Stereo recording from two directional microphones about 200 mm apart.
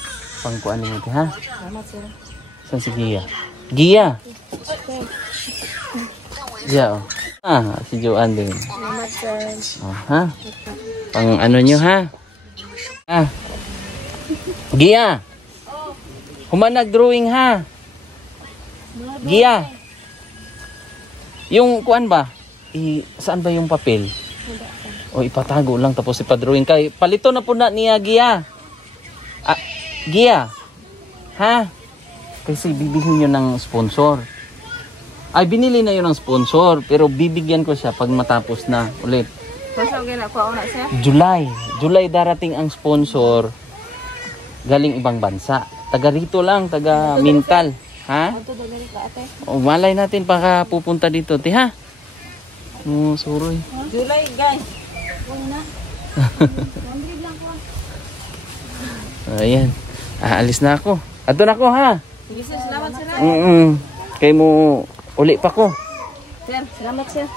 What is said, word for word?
Pangkuan mo ito, ha? Salamat, sir. Saan si Gia? Gia! Gia, oh. Ah, si Joanne din. Salamat, sir. Oh, ha? Pang ano nyo, ha? Ah. Gia! Human nag-drawing, ha? Gia! Yung kuan ba? I, saan ba yung papel? O ipatago lang tapos ipa-drawing kay palito na po na niya Gia. Ah, Gia. Ha? Kasi bibigyan niyo ng sponsor. Ay binili na yun ng sponsor pero bibigyan ko siya pag matapos na ulit. July. July darating ang sponsor galing ibang bansa. Taga rito lang, taga Mintal. Ha? O malay natin baka pupunta dito, ti ha? Oh, suroy. July guys. Ayan. Aalis na ako. Ato na ako ha. Sige sir, salamat sir. Mm -mm. Kay mo uli pa ko. Sir, salamat sir.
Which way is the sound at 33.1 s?
Centre (ahead or behind).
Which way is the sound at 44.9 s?
Centre (ahead or behind).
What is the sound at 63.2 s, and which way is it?
Speech, 10° right (ahead or behind).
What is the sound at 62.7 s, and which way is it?
A woman's voice, 15° left (ahead or behind).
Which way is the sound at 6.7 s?
5° left (ahead or behind).